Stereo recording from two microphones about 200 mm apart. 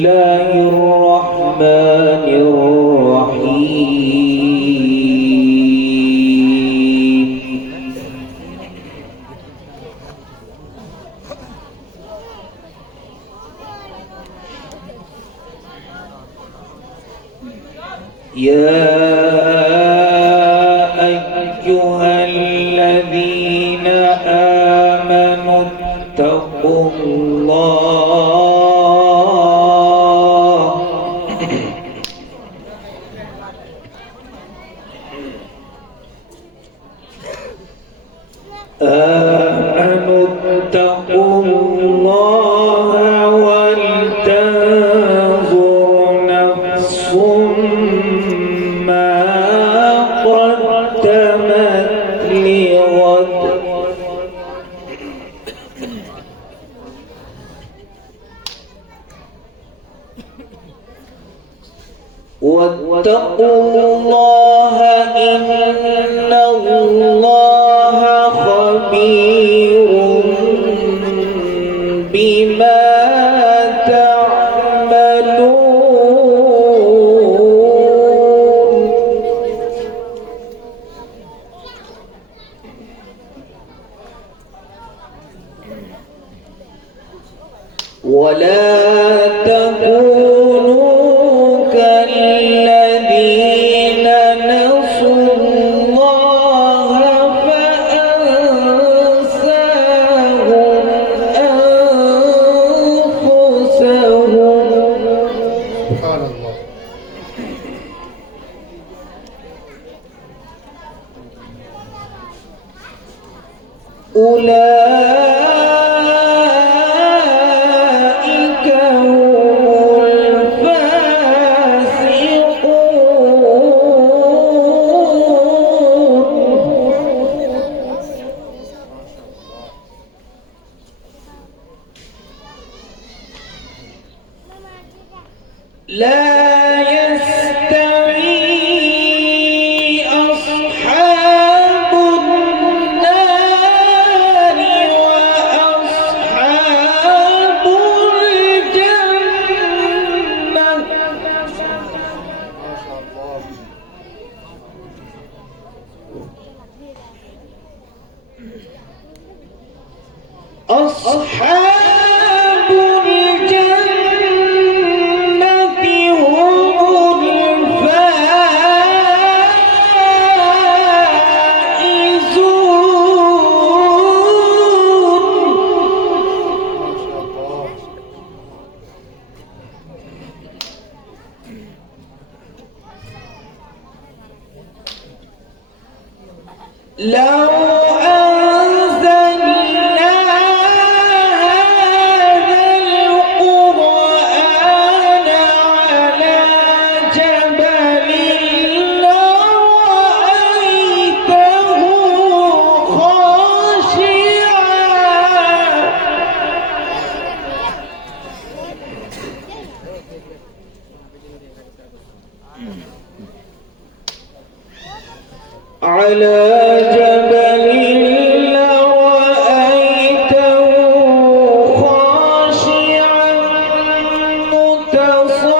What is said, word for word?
الله الرحمن الرحيم يا أيها الذين آمنوا اتقوا الله آمنوا اتقوا الله ولتنظر نفس ما قدمت لغد واتقوا الله إن الله خبير بما تعملون ولا تكونوا كالذين نسوا الله فأنساهم أنفسهم سبحان الله أولئك هم لا يستوي أصحاب النار وأصحاب الجنة أصحاب لو أنزلنا هذا القرآن على جبل لرأيته خاشعا على جبل لرأيته خاشعا متصدعا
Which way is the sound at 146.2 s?
40° right (ahead or behind).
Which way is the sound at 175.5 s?
40° right (ahead or behind).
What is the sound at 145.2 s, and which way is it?
Music, 40° right (ahead or behind).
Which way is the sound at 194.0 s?
35° right (ahead or behind).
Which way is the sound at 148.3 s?
35° right (ahead or behind).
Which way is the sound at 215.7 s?
40° right (ahead or behind).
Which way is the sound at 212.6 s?
45° right (ahead or behind).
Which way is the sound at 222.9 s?
40° right (ahead or behind).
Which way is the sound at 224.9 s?
35° right (ahead or behind).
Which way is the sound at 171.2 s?
40° right (ahead or behind).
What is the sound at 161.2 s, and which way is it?
Speech, 40° right (ahead or behind).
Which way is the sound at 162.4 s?
40° right (ahead or behind).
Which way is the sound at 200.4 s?
35° right (ahead or behind).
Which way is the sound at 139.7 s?
35° right (ahead or behind).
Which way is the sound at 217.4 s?
40° right (ahead or behind).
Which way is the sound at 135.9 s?
40° right (ahead or behind).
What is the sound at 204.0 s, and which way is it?
Singing, 40° right (ahead or behind).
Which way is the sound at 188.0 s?
40° right (ahead or behind).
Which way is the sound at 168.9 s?
40° right (ahead or behind).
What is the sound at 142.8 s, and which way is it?
Music, 35° right (ahead or behind).